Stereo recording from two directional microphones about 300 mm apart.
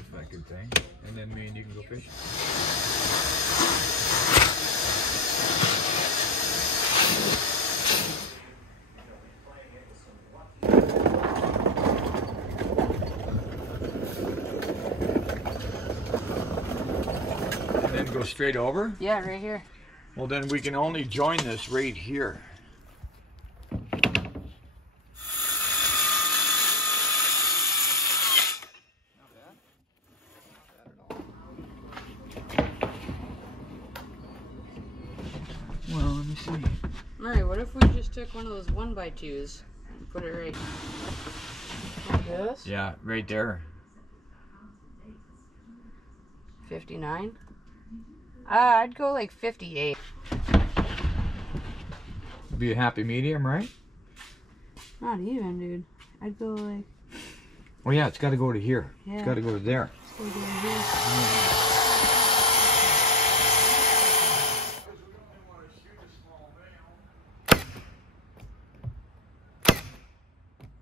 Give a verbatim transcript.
Not a good thing. And then me and you can go fishing. And then go straight over? Yeah, right here. Well, then we can only join this right here. Well, let me see. Alright, what if we just took one of those one by twos and put it right like this? Yeah, right there. fifty-nine? Uh, I'd go like fifty-eight. Be a happy medium, right? Not even, dude. I'd go like... Oh yeah, it's got to go to here. Yeah. It's got to go to there. It's got to go to here. Mm-hmm.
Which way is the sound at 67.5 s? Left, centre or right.
Centre.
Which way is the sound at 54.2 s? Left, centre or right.
Centre.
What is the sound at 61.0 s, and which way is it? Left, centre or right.
Hair dryer, centre.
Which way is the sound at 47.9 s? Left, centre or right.
Centre.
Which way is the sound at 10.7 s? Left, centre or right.
Right.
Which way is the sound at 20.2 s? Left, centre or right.
Centre.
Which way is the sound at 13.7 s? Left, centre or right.
Centre.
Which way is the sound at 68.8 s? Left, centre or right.
Centre.